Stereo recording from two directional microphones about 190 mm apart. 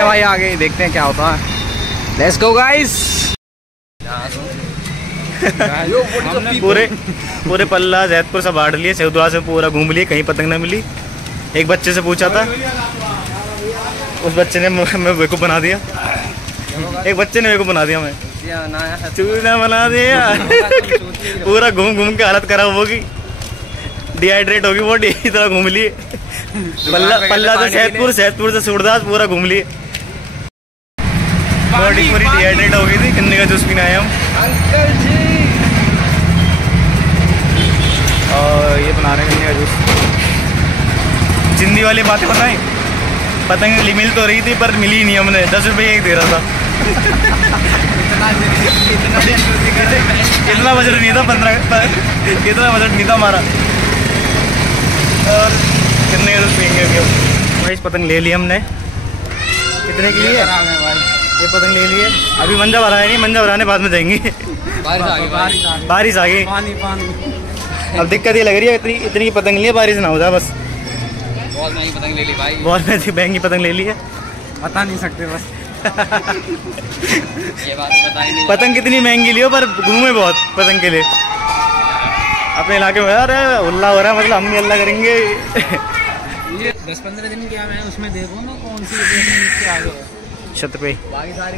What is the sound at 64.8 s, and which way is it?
Speech, 25° right (ahead or behind).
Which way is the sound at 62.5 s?
5° left (ahead or behind).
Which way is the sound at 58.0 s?
5° left (ahead or behind).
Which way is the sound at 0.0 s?
5° left (ahead or behind).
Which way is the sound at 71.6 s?
30° right (ahead or behind).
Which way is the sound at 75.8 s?
10° left (ahead or behind).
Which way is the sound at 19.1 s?
10° left (ahead or behind).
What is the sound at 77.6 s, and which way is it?
Speech, 35° right (ahead or behind).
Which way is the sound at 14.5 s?
Centre (ahead or behind).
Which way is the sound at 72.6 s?
10° left (ahead or behind).